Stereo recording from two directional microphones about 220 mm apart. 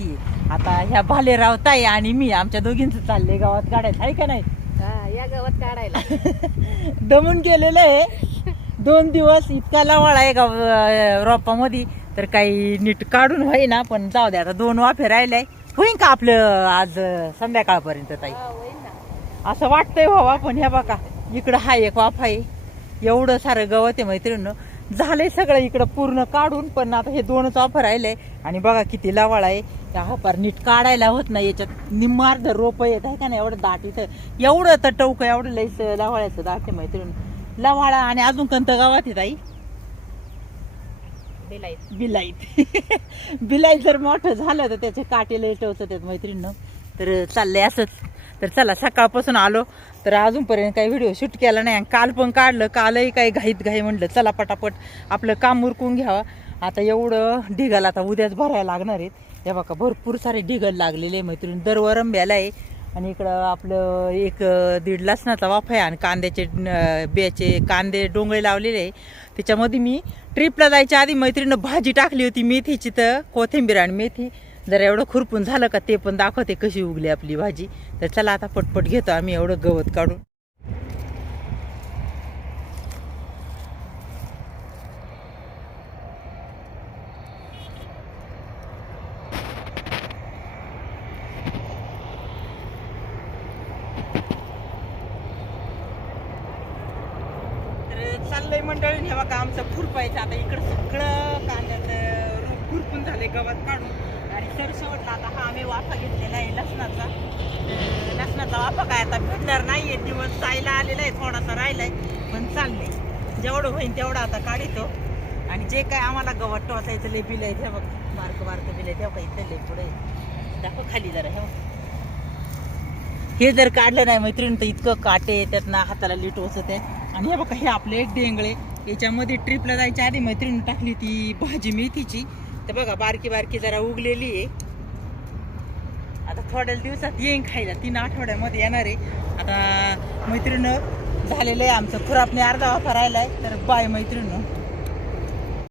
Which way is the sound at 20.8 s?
15° right (ahead or behind).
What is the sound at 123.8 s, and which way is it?
Speech, 25° right (ahead or behind).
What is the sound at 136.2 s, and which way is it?
Speech, 10° left (ahead or behind).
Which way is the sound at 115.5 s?
15° right (ahead or behind).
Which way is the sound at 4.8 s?
10° left (ahead or behind).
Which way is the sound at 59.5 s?
20° right (ahead or behind).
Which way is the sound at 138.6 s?
40° left (ahead or behind).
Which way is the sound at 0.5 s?
10° right (ahead or behind).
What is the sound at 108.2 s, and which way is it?
Speech, 5° right (ahead or behind).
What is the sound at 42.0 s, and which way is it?
Speech, 35° right (ahead or behind).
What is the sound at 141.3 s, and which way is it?
Speech, 20° left (ahead or behind).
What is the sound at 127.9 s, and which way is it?
Speech, 40° left (ahead or behind).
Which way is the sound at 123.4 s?
45° right (ahead or behind).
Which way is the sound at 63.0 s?
10° right (ahead or behind).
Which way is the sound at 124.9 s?
20° right (ahead or behind).